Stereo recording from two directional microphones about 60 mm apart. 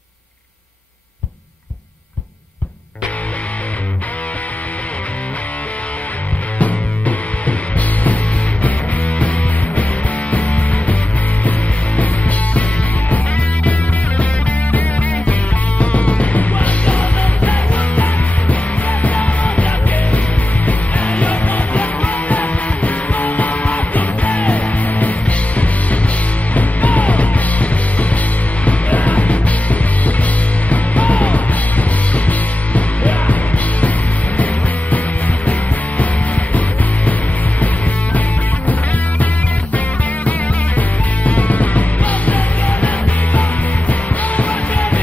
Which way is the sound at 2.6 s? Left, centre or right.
Left.